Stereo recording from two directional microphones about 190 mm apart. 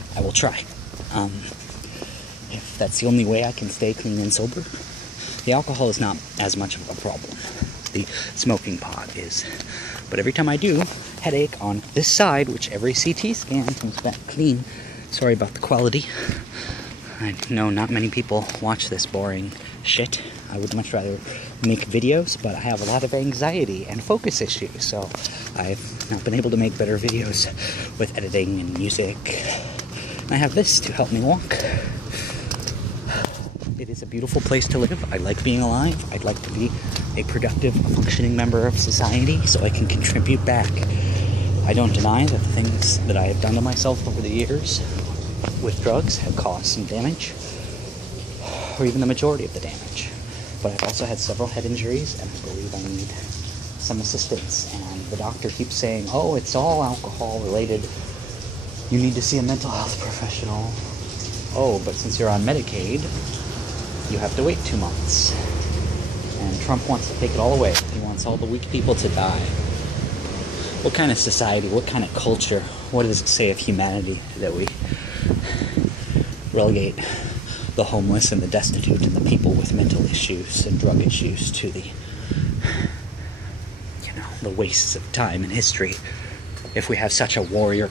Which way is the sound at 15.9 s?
25° left (ahead or behind).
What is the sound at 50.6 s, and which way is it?
Speech, 5° right (ahead or behind).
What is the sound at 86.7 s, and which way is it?
Speech, 15° left (ahead or behind).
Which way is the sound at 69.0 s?
30° left (ahead or behind).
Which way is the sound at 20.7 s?
40° left (ahead or behind).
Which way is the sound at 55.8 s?
20° right (ahead or behind).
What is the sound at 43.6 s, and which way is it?
Speech, 5° left (ahead or behind).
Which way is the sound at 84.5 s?
30° left (ahead or behind).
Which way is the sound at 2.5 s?
45° left (ahead or behind).